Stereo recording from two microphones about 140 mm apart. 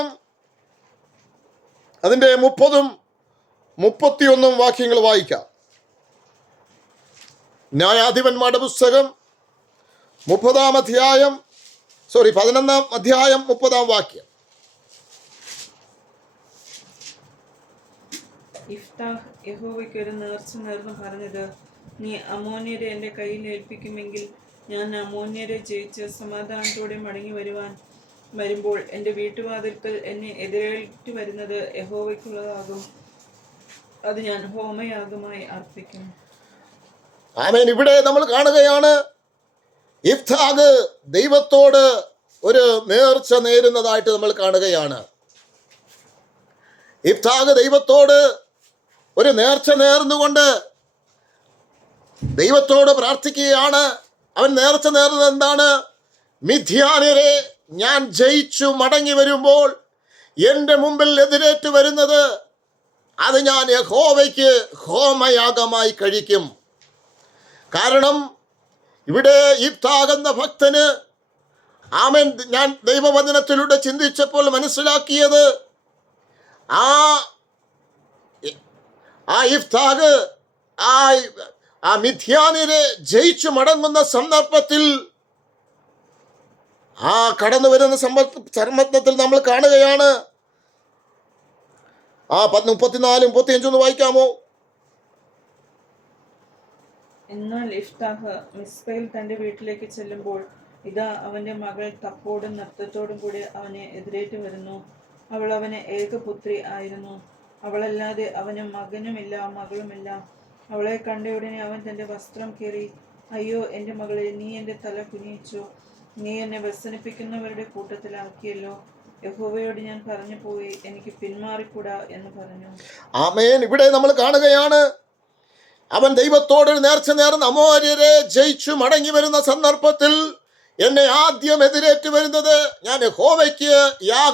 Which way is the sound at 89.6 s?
Centre (ahead or behind).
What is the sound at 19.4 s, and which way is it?
Speech, 65° left (ahead or behind).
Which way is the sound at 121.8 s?
40° left (ahead or behind).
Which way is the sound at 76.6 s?
Centre (ahead or behind).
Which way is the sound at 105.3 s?
55° left (ahead or behind).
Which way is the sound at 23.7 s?
65° left (ahead or behind).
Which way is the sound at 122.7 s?
Centre (ahead or behind).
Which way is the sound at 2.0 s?
Centre (ahead or behind).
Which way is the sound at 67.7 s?
Centre (ahead or behind).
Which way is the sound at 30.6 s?
65° left (ahead or behind).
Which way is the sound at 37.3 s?
Centre (ahead or behind).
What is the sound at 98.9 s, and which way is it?
Speech, 60° left (ahead or behind).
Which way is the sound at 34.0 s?
65° left (ahead or behind).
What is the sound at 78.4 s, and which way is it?
Speech, 5° right (ahead or behind).